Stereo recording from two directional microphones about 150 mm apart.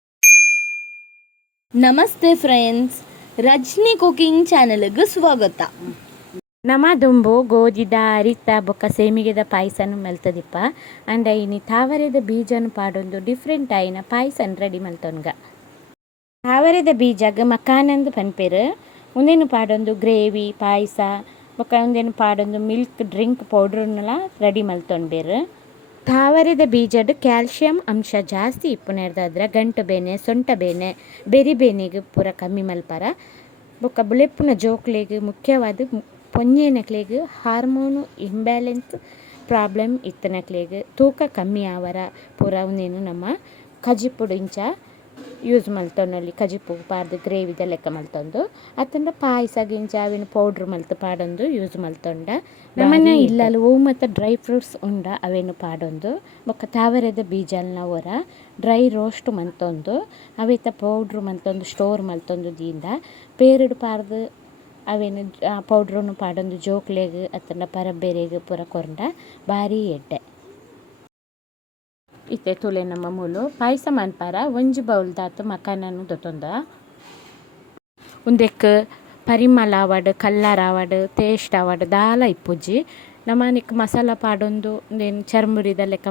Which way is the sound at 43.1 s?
50° left (ahead or behind).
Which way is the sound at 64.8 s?
45° left (ahead or behind).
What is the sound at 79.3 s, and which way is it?
Speech, 80° left.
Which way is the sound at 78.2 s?
90° left.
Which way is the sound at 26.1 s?
60° left (ahead or behind).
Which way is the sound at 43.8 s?
35° left (ahead or behind).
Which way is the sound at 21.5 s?
40° left (ahead or behind).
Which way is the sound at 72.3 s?
30° left (ahead or behind).